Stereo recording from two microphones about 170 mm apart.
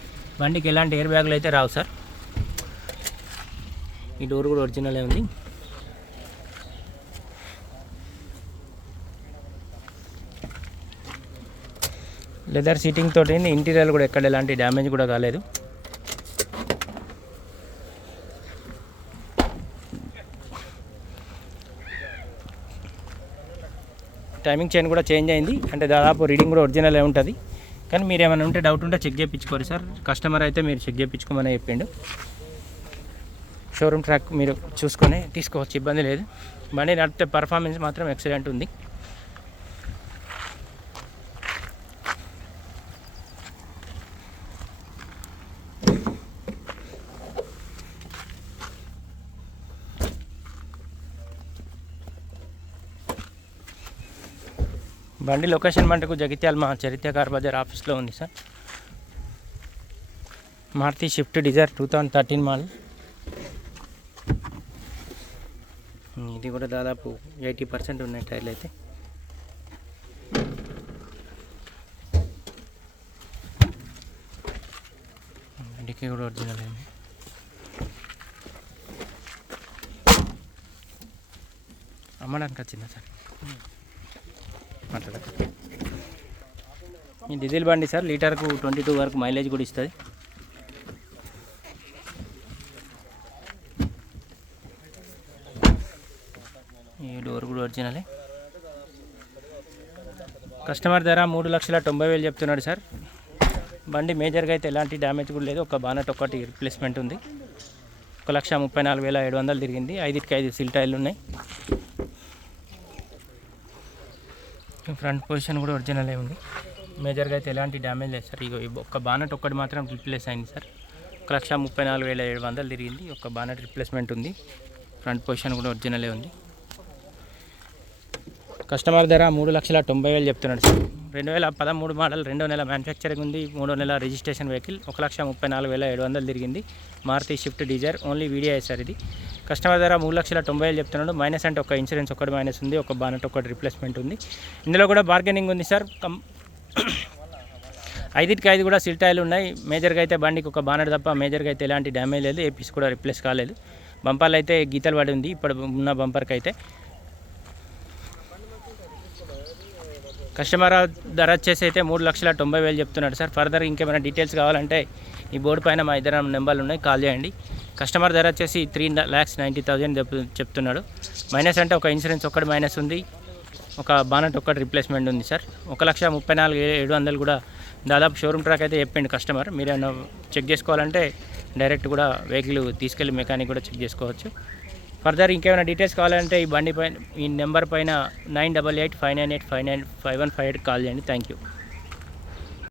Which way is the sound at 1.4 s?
5° right (ahead or behind).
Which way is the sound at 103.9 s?
5° left (ahead or behind).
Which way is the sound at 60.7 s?
5° right (ahead or behind).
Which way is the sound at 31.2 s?
20° right (ahead or behind).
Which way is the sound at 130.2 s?
25° right (ahead or behind).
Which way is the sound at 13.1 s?
5° right (ahead or behind).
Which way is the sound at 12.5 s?
20° left (ahead or behind).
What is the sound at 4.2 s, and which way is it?
Speech, 10° left (ahead or behind).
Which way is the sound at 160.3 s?
Centre (ahead or behind).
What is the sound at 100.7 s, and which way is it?
Speech, centre (ahead or behind).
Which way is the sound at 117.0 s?
10° left (ahead or behind).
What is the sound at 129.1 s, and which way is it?
A man's voice, 75° right (ahead or behind).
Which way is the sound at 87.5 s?
15° right (ahead or behind).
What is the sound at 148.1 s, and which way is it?
A man's voice, centre (ahead or behind).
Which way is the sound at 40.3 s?
5° left (ahead or behind).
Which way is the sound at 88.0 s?
Centre (ahead or behind).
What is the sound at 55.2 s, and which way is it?
Speech, 10° right (ahead or behind).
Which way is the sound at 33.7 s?
15° right (ahead or behind).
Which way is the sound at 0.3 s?
25° left (ahead or behind).